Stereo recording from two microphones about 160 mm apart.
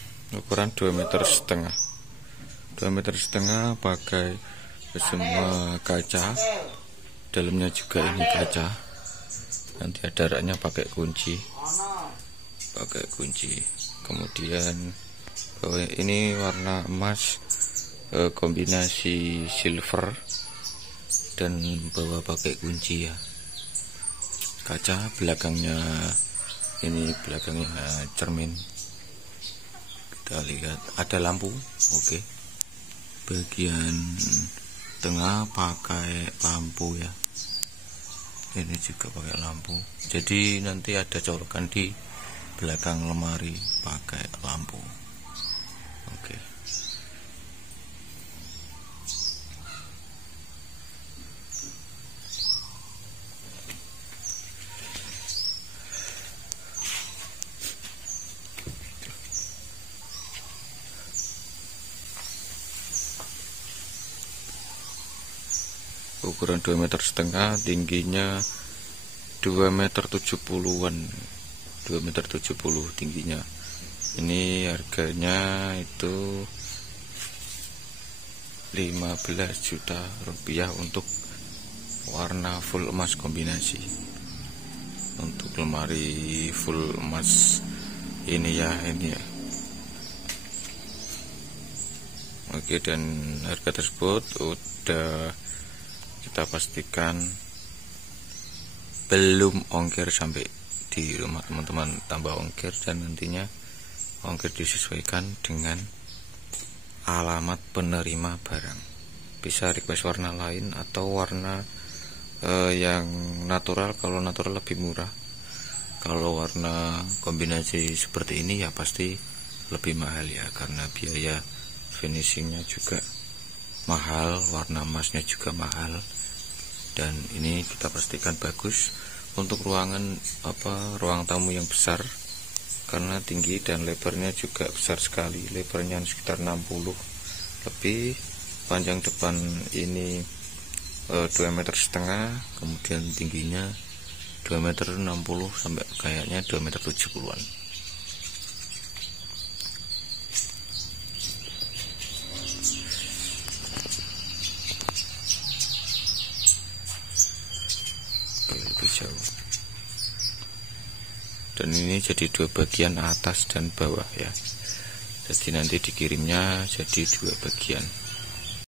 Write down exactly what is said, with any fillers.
ukuran dua meter setengah dua meter setengah, pakai semua kaca, dalamnya juga ini kaca. Nanti ada raknya pakai kunci pakai kunci kemudian oh, ini warna emas eh, kombinasi silver dan bawah pakai kunci ya. Kaca belakangnya ini belakangnya cermin. Kita lihat ada lampu. Oke, bagian tengah pakai lampu ya, ini juga pakai lampu. Jadi nanti ada colokan di belakang lemari pakai lampu. Oke, ukuran dua meter setengah, tingginya dua meter tujuh puluhan, dua meter tujuh puluh tingginya. Ini harganya itu lima belas juta rupiah untuk warna full emas kombinasi. Untuk lemari full emas ini ya, ini ya. Oke, dan harga tersebut udah kita pastikan belum ongkir sampai di rumah teman-teman, tambah ongkir, dan nantinya ongkir disesuaikan dengan alamat penerima barang. Bisa request warna lain atau warna eh, yang natural. Kalau natural lebih murah, kalau warna kombinasi seperti ini ya pasti lebih mahal ya, karena biaya finishingnya juga mahal, warna emasnya juga mahal. Dan ini kita pastikan bagus untuk ruangan apa ruang tamu yang besar, karena tinggi dan lebarnya juga besar sekali. Lebarnya sekitar enam puluh lebih, panjang depan ini e, dua meter setengah, kemudian tingginya dua meter enam puluh sampai kayaknya dua meter tujuh puluhan. Jauh. Dan ini jadi dua bagian, atas dan bawah ya. Jadi nanti dikirimnya jadi dua bagian.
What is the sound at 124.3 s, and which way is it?
Speech, 25° right (ahead or behind).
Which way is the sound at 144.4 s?
5° right (ahead or behind).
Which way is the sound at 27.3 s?
20° right (ahead or behind).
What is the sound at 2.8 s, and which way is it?
Speech, 15° right (ahead or behind).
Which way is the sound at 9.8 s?
5° right (ahead or behind).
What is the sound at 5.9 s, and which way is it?
Speech, 25° right (ahead or behind).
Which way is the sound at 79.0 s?
10° right (ahead or behind).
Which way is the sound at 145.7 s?
5° right (ahead or behind).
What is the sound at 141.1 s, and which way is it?
Speech, 5° right (ahead or behind).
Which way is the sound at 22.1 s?
15° right (ahead or behind).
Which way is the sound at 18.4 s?
15° right (ahead or behind).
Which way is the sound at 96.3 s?
5° right (ahead or behind).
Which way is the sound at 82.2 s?
10° right (ahead or behind).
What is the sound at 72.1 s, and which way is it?
Speech, 5° right (ahead or behind).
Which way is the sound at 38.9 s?
30° right (ahead or behind).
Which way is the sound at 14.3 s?
Centre (ahead or behind).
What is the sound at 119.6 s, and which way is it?
Speech, 10° right (ahead or behind).